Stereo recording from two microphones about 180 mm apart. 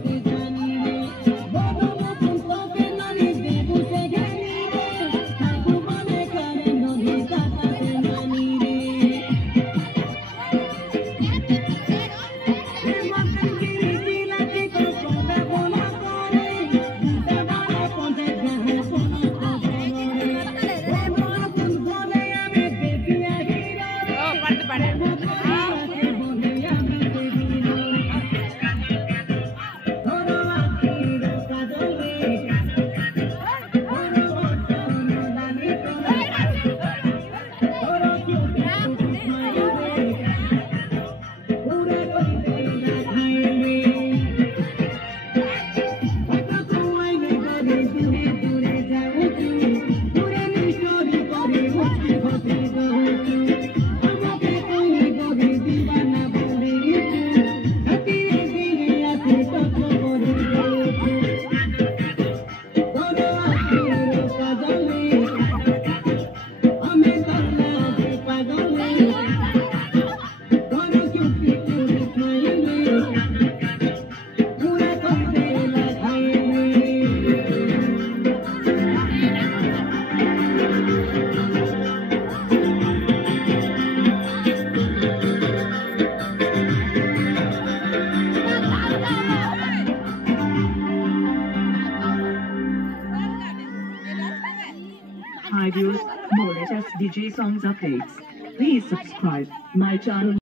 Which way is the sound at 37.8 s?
45° left (ahead or behind).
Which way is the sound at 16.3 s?
35° left (ahead or behind).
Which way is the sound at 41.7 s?
40° left (ahead or behind).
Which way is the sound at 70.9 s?
65° left (ahead or behind).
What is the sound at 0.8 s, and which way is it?
Music, 35° left (ahead or behind).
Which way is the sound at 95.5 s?
55° left (ahead or behind).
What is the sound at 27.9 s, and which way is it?
Music, 50° left (ahead or behind).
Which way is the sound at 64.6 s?
60° left (ahead or behind).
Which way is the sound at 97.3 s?
55° left (ahead or behind).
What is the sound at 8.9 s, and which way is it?
Music, 65° left (ahead or behind).